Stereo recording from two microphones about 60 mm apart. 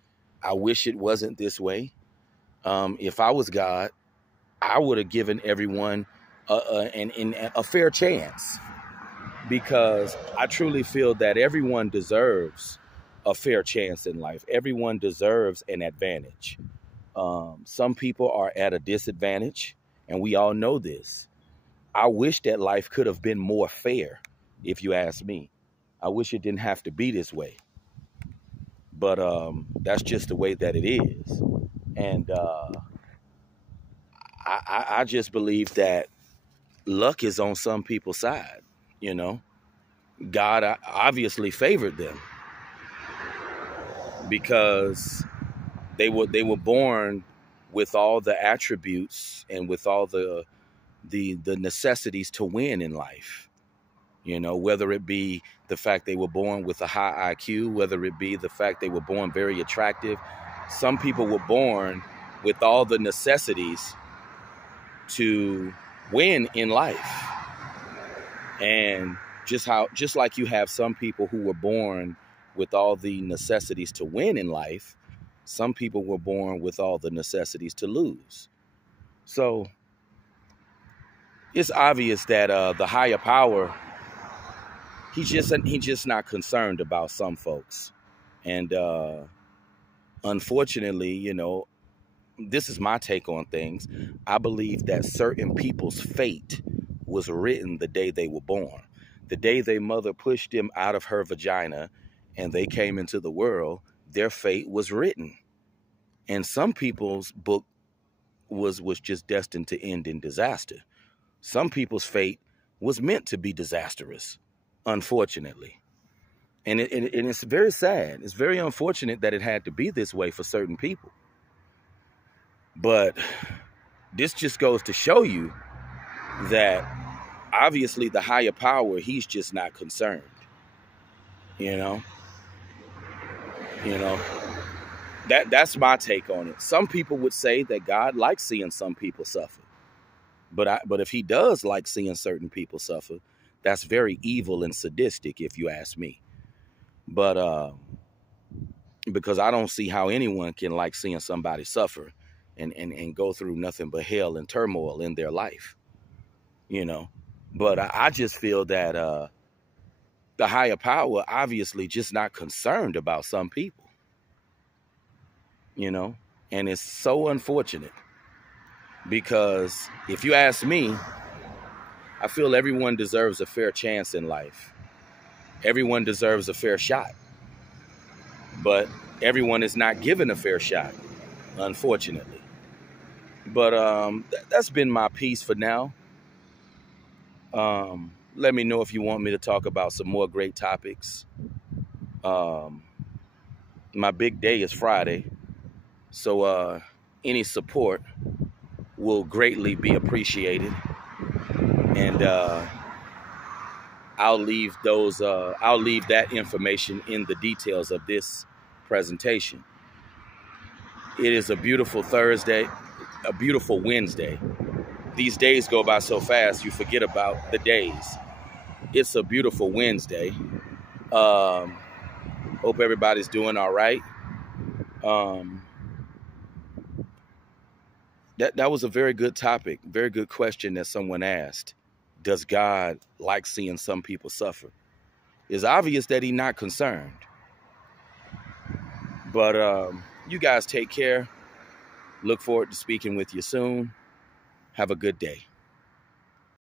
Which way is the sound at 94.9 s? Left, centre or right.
Centre.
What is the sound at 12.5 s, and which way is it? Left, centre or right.
Speech, centre.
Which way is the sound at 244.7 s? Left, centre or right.
Centre.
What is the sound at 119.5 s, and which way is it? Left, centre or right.
Speech, left.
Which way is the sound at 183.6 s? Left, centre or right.
Centre.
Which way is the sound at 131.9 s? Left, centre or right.
Right.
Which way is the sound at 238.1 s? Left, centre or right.
Left.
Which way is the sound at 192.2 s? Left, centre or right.
Centre.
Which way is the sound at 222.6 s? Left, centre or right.
Left.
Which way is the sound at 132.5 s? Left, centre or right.
Right.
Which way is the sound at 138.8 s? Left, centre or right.
Left.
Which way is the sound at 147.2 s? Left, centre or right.
Centre.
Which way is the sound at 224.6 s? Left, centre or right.
Left.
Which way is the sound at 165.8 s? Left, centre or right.
Left.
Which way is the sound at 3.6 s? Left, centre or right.
Left.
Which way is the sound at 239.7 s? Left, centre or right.
Left.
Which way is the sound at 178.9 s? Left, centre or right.
Centre.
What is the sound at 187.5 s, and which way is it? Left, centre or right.
Speech, left.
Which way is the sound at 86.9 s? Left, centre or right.
Centre.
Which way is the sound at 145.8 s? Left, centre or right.
Left.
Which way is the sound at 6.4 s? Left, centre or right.
Left.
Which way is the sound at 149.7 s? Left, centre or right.
Centre.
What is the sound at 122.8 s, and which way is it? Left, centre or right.
Speech, left.